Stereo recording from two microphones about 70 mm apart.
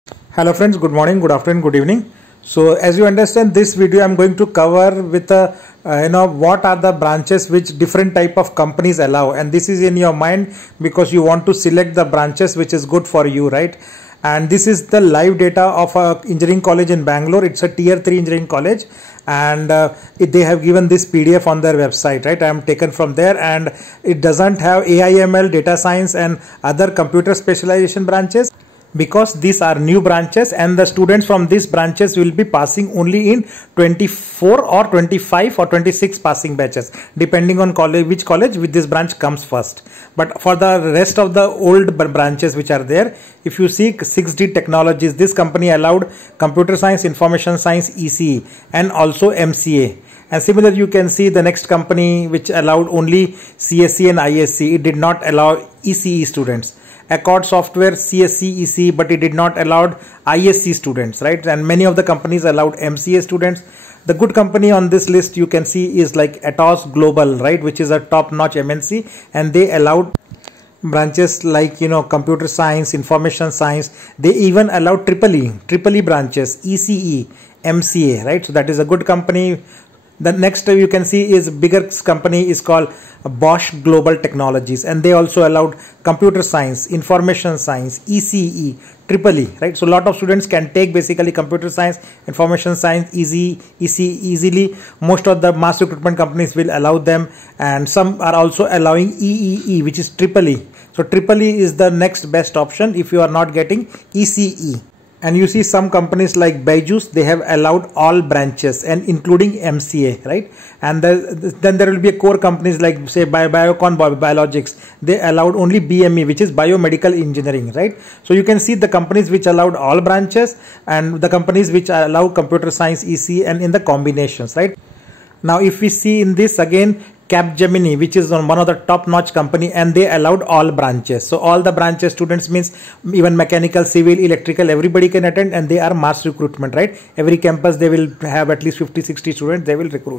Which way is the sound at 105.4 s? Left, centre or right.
Left.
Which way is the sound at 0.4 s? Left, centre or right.
Left.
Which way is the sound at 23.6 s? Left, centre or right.
Left.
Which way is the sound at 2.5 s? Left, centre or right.
Left.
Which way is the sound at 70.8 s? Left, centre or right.
Left.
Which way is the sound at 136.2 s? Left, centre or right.
Left.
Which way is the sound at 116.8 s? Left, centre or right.
Left.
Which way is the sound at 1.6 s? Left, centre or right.
Centre.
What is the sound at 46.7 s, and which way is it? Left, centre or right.
Speech, left.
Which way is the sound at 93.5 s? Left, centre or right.
Left.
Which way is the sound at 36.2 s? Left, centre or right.
Left.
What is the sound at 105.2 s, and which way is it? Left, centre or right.
A man's voice, left.